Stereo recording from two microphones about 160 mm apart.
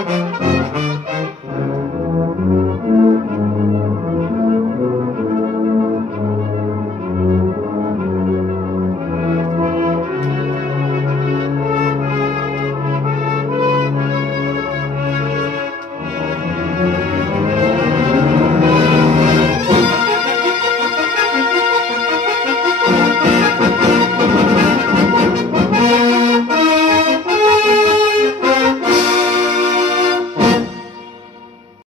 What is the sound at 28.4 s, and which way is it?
Music, 30° right (ahead or behind).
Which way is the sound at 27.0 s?
50° right (ahead or behind).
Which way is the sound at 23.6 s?
35° right (ahead or behind).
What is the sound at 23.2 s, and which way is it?
Music, 50° right (ahead or behind).